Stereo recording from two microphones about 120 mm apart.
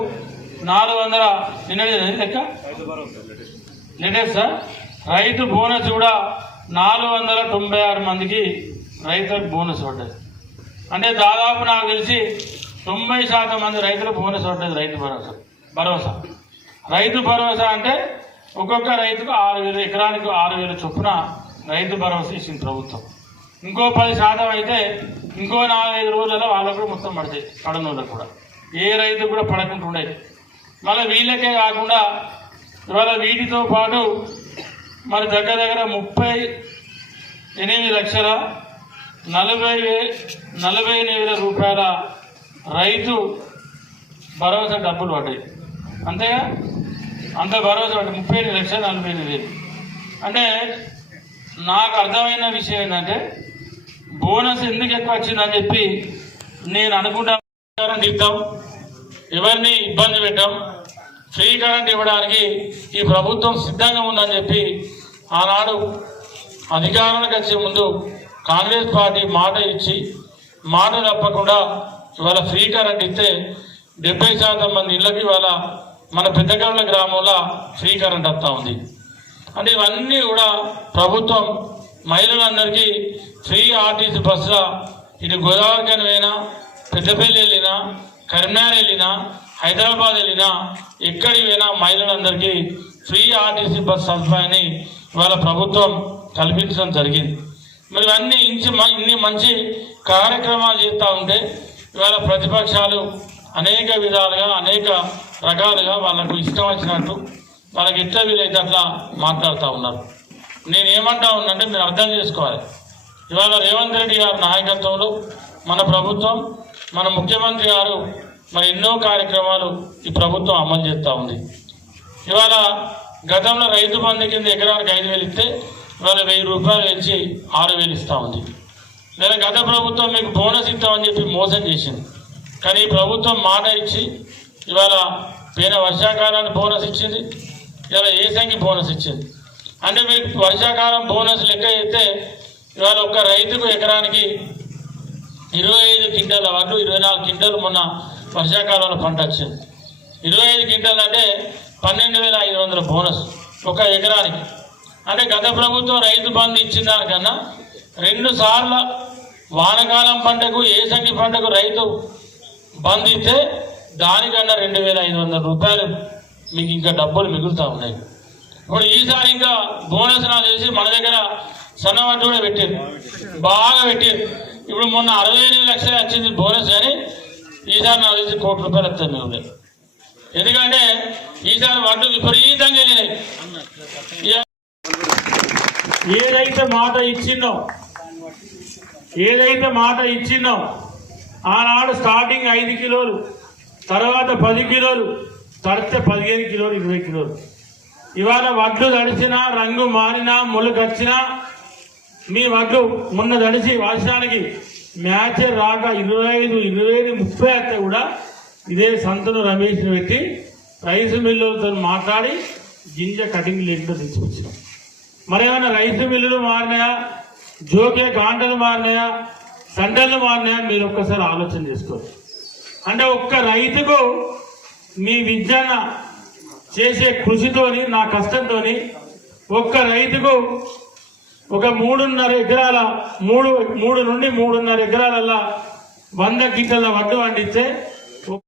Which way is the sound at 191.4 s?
45° right (ahead or behind).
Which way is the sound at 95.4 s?
45° right (ahead or behind).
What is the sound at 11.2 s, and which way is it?
A man's voice, 10° right (ahead or behind).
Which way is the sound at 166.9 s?
40° right (ahead or behind).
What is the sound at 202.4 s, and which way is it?
A man's voice, 40° right (ahead or behind).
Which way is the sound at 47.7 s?
15° right (ahead or behind).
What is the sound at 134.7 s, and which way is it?
A man's voice, 45° right (ahead or behind).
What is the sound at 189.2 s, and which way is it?
A man's voice, 45° right (ahead or behind).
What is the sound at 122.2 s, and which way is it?
A man's voice, 50° right (ahead or behind).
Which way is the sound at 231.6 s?
45° right (ahead or behind).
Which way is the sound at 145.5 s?
55° right (ahead or behind).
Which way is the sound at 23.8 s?
15° right (ahead or behind).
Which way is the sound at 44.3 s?
10° right (ahead or behind).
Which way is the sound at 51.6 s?
15° right (ahead or behind).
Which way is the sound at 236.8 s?
45° right (ahead or behind).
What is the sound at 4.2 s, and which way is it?
A man's voice, 15° right (ahead or behind).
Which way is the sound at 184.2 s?
55° right (ahead or behind).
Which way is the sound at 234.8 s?
60° right (ahead or behind).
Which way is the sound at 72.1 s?
45° right (ahead or behind).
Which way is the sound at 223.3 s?
40° right (ahead or behind).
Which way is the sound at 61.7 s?
45° right (ahead or behind).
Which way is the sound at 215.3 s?
40° right (ahead or behind).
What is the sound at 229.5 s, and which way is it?
A man's voice, 55° right (ahead or behind).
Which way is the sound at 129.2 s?
50° right (ahead or behind).